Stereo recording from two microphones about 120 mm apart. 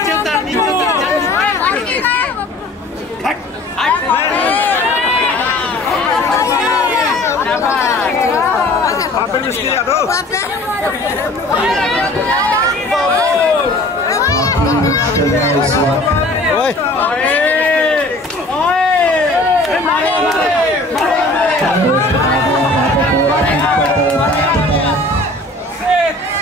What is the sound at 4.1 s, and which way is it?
Chatter, 15° left (ahead or behind).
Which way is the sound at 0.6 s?
25° left (ahead or behind).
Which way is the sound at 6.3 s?
25° left (ahead or behind).